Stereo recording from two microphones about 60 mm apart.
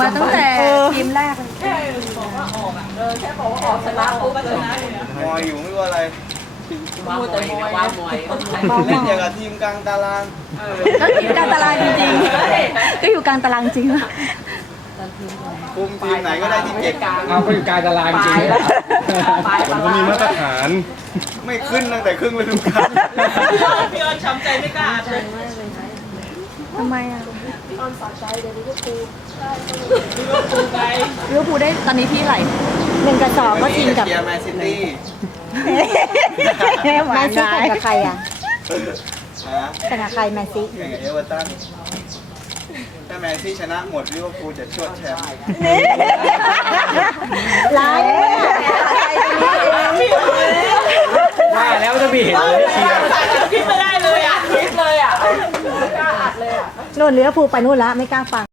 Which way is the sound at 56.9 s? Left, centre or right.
Left.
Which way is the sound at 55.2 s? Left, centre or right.
Centre.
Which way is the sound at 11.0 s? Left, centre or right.
Right.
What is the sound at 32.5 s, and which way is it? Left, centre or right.
A woman's voice, centre.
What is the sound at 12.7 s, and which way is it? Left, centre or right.
A woman's voice, right.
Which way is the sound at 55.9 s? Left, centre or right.
Centre.